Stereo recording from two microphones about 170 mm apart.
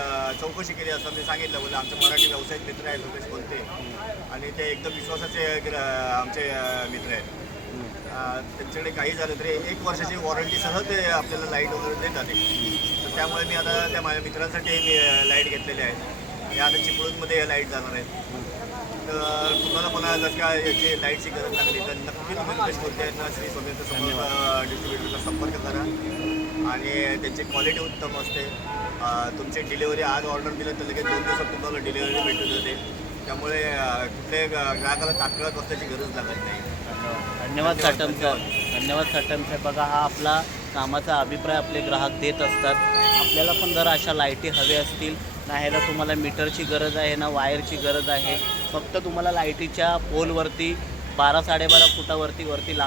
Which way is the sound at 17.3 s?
15° left (ahead or behind).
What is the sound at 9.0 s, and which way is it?
Speech, 15° left (ahead or behind).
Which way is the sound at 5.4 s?
15° left (ahead or behind).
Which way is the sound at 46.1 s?
5° right (ahead or behind).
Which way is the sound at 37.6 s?
Centre (ahead or behind).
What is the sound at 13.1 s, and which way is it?
Speech, 20° left (ahead or behind).